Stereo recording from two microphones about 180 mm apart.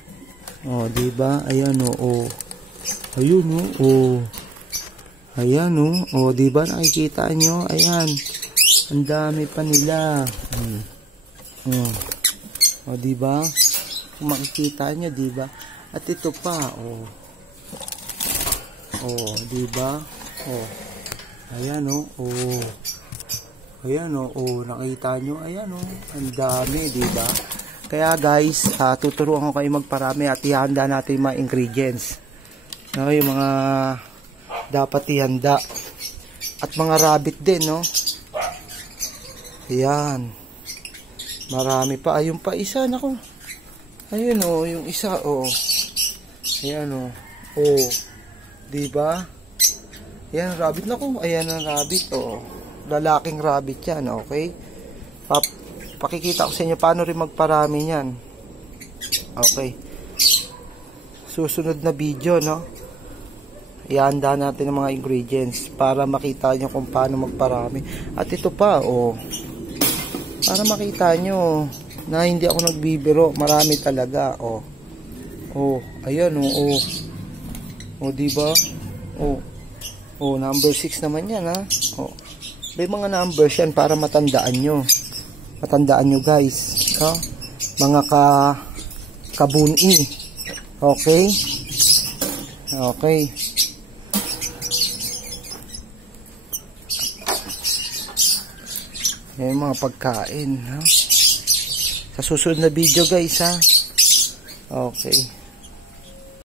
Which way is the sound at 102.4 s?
Centre (ahead or behind).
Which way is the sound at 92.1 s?
25° right (ahead or behind).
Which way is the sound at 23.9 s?
25° right (ahead or behind).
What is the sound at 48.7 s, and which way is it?
Speech, centre (ahead or behind).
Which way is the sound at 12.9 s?
35° right (ahead or behind).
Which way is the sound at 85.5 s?
15° right (ahead or behind).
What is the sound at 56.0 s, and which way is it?
Speech, centre (ahead or behind).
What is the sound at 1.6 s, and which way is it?
Speech, 20° right (ahead or behind).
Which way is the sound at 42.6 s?
Centre (ahead or behind).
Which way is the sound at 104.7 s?
5° right (ahead or behind).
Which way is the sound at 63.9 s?
Centre (ahead or behind).